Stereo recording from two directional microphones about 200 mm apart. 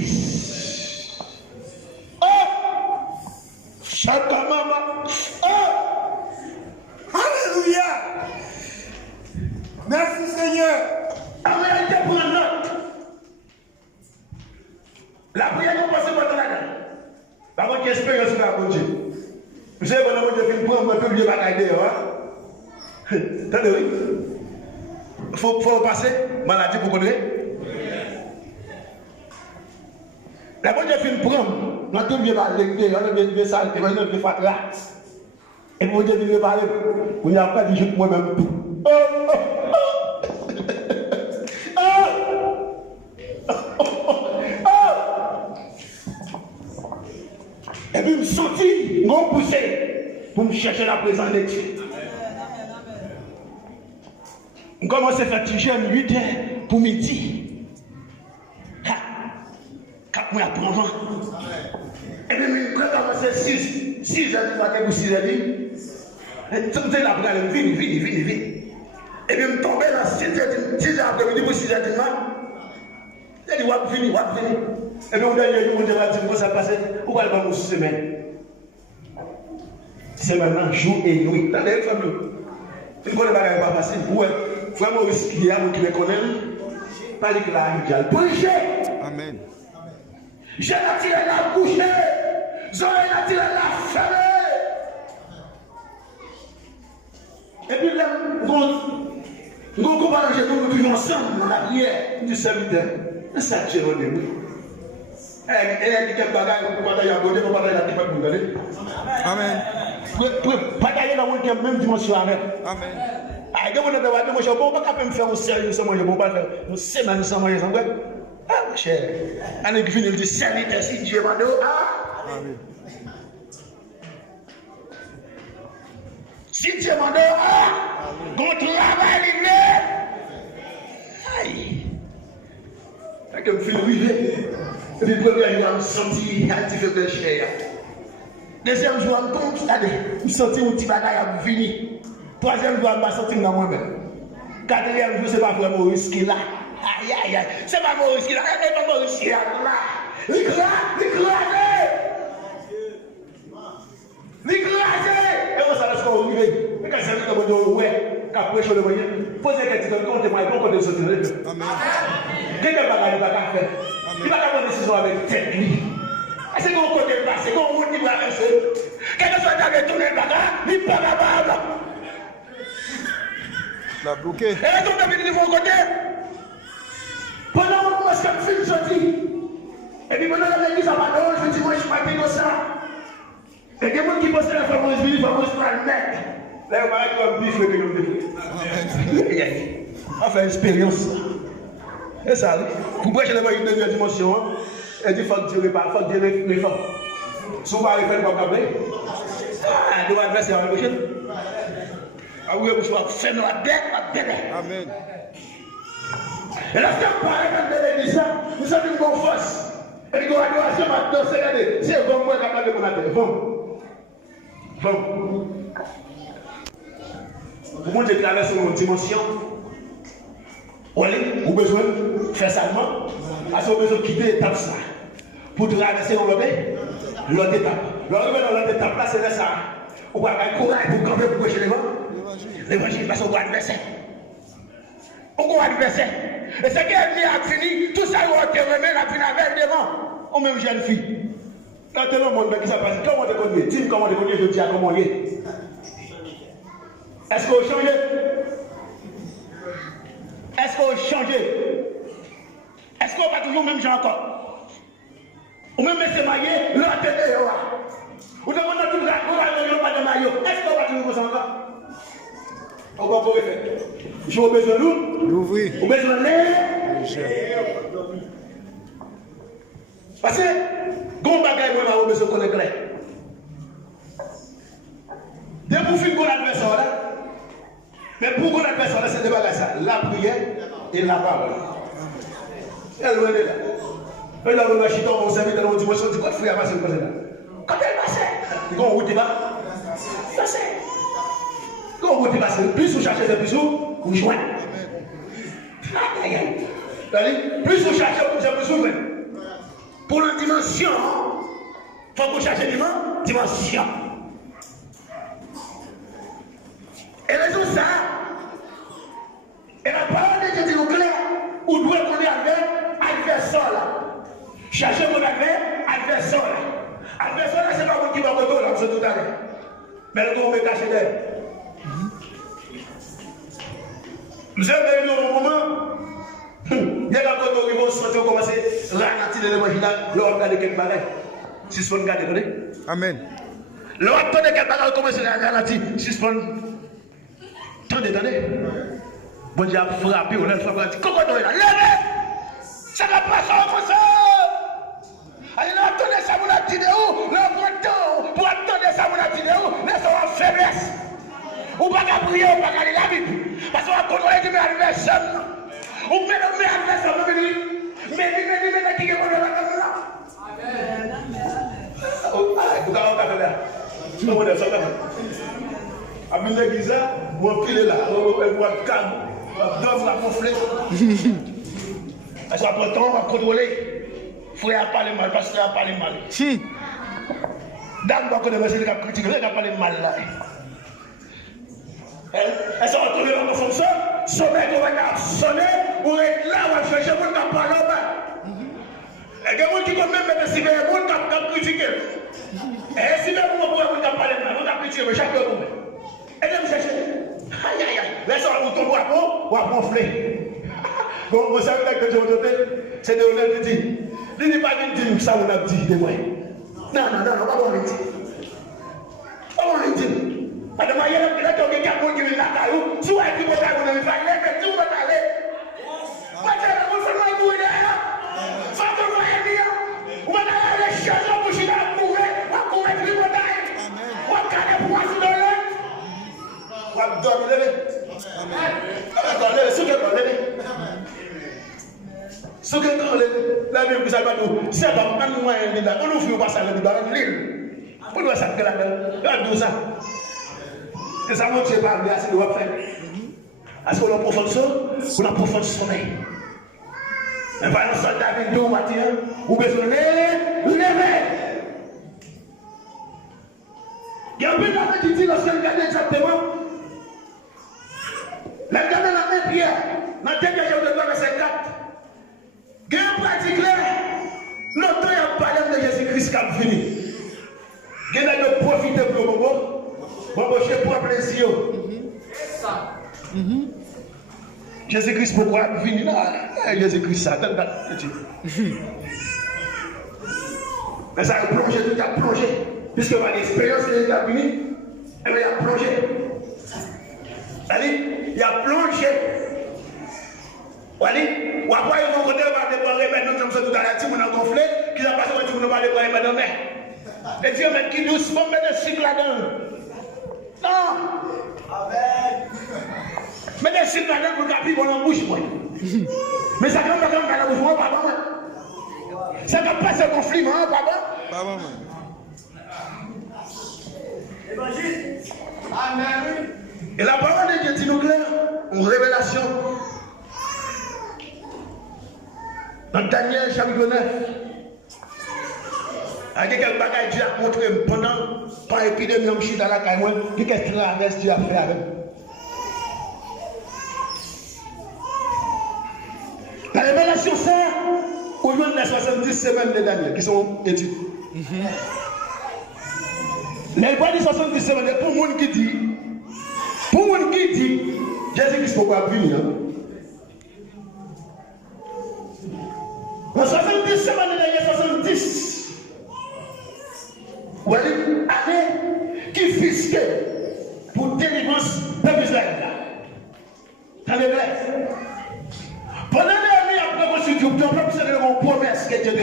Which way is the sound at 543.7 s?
35° right (ahead or behind).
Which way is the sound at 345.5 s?
40° right (ahead or behind).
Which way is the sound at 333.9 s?
55° right (ahead or behind).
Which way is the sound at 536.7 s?
40° right (ahead or behind).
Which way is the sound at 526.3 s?
60° right (ahead or behind).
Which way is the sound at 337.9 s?
55° right (ahead or behind).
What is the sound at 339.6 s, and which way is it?
A man's voice, 55° right (ahead or behind).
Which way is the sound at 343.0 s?
45° right (ahead or behind).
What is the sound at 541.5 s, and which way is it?
Speech, 10° right (ahead or behind).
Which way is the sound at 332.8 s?
10° left (ahead or behind).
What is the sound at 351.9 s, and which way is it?
A man's voice, 40° right (ahead or behind).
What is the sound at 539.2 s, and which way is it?
A man's voice, 45° right (ahead or behind).